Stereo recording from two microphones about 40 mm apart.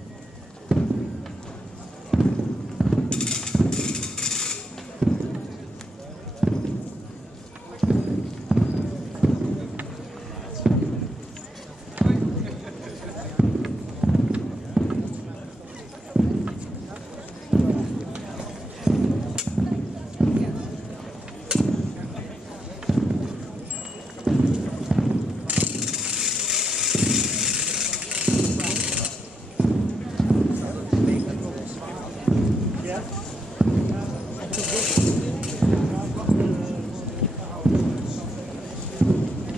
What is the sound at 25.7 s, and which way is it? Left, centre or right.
Vehicle, centre.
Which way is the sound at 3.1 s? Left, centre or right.
Left.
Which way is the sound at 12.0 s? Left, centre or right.
Centre.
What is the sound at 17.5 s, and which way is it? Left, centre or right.
Clip-clop, centre.